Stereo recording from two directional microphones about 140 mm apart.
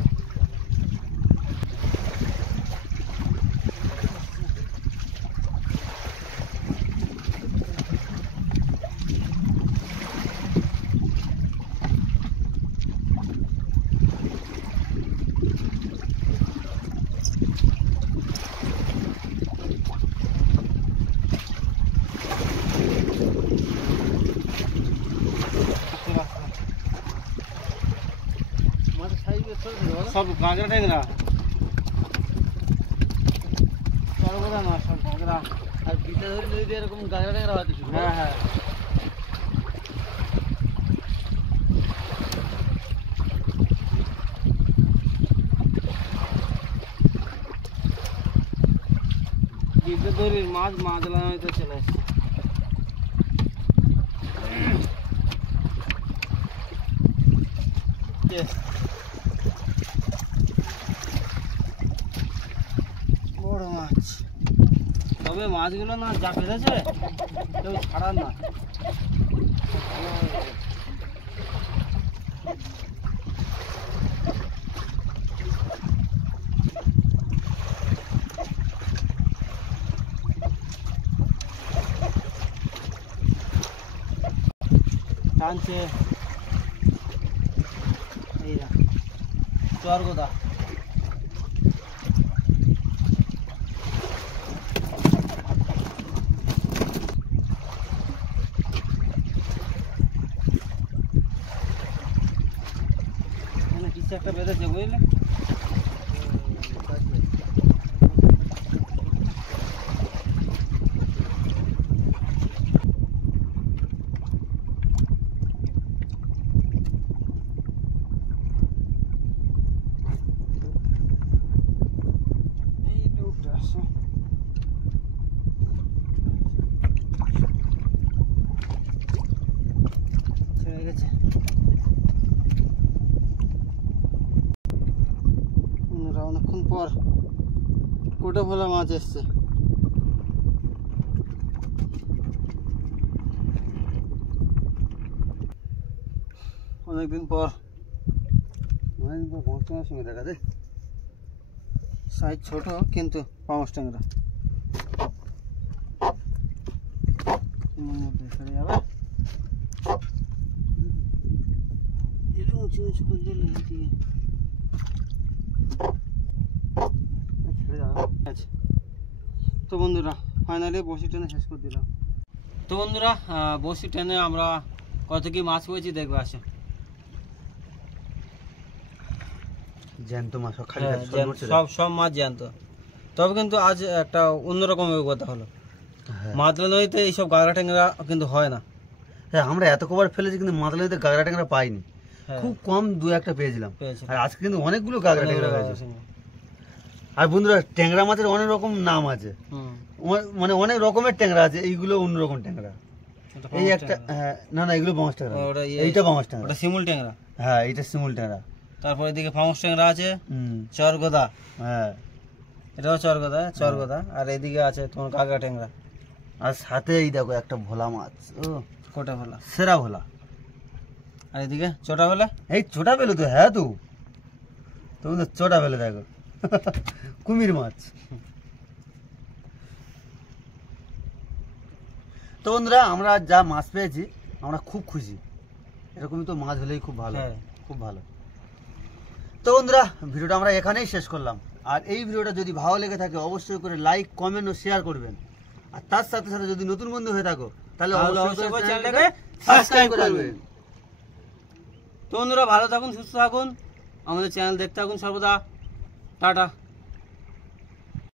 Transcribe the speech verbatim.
सब कांकरा टेंगरा बड़ बड़ा ना सब कांकरा আর বিটা ধরে যদি এরকম কাঁকড়া টেংরা হতে শুরু হ্যাঁ হ্যাঁ বিটা ধরে মাছ মাছলা হইতে চলে আসে यस বড় মাছ তবে মাছগুলো না যা পেয়েছে কেউ ছাড়ার না টানছে এই না চরগোদা একটা বেঁধেছে বুঝলে ছেড়ে গেছে অনেকক্ষণ পর কোটা ভোলা মাছ এসছে অনেকদিন পর অনেকদিন পর পাঁচ টাকার সঙ্গে দেখা যায় সাইজ ছোট কিন্তু পাঁচ টাকা সরে যাবে এরকম উঁচু উঁচু করে দিলে দিয়ে তো বন্ধুরা ফাইনালি বসি টেনে শেষ করে দিলাম তো বন্ধুরা বসি টেনে আমরা কত কি মাছ পেয়েছি দেখবে আসে জ্যান্ত মাছ সব সব মাছ জ্যান্ত তবে কিন্তু আজ একটা অন্যরকম অভিজ্ঞতা হলো মাতলা নদীতে এইসব গাগরা ট্যাংরা কিন্তু হয় না হ্যাঁ আমরা এত কবার ফেলেছি কিন্তু মাতলা নদীতে গাগরা ট্যাংরা পাইনি খুব কম দু একটা পেয়েছিলাম আর আজকে কিন্তু অনেকগুলো গাগরা ট্যাংরা হয়েছে আর বন্ধুরা ট্যাংরা মাছের অনেক রকম নাম আছে মানে অনেক রকমের ট্যাংরা আছে এইগুলো অন্যরকম ট্যাংরা এই একটা না না এগুলো বাঁশ ট্যাংরা এইটা বাঁশ ট্যাংরা ওটা শিমুল ট্যাংরা হ্যাঁ এইটা শিমুল ট্যাংরা তারপর এদিকে ফাউস ট্যাংরা আছে চরগোদা হ্যাঁ এটাও চরগোদা চরগোদা আর এদিকে আছে তোমার কাঁকড়া ট্যাংরা আর সাথে এই দেখো একটা ভোলা মাছ ও কোটা ভোলা সেরা ভোলা আর এদিকে ছোটা ভোলা এই ছোটা বেলো তো হ্যাঁ তো তুমি তো ছোটা বেলে দেখো কুমির মাছ তো বন্ধুরা আমরা যা মাছ পেয়েছি আমরা খুব খুশি এরকমই তো মাছ হলেই খুব ভালো খুব ভালো তো বন্ধুরা ভিডিওটা আমরা এখানেই শেষ করলাম আর এই ভিডিওটা যদি ভালো লেগে থাকে অবশ্যই করে লাইক কমেন্ট ও শেয়ার করবেন আর তার সাথে সাথে যদি নতুন বন্ধু হয়ে থাকো তাহলে অবশ্যই চ্যানেলটাকে সাবস্ক্রাইব করবেন তো বন্ধুরা ভালো থাকুন সুস্থ থাকুন আমাদের চ্যানেল দেখতে থাকুন সর্বদা টাটা।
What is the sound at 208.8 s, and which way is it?
A man's voice, 90° left.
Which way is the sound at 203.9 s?
20° left (ahead or behind).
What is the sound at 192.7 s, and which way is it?
Speech, 10° left (ahead or behind).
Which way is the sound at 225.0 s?
20° left (ahead or behind).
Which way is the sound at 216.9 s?
15° right (ahead or behind).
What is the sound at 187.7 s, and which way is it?
Speech, 45° left (ahead or behind).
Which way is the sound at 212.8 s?
40° left (ahead or behind).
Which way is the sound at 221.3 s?
40° left (ahead or behind).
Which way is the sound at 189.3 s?
5° right (ahead or behind).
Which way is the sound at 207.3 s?
20° left (ahead or behind).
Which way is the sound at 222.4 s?
15° left (ahead or behind).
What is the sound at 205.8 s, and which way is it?
Speech, 35° left (ahead or behind).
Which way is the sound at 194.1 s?
5° left (ahead or behind).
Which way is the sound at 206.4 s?
65° left (ahead or behind).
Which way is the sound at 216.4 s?
Centre (ahead or behind).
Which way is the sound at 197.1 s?
10° right (ahead or behind).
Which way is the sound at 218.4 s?
10° right (ahead or behind).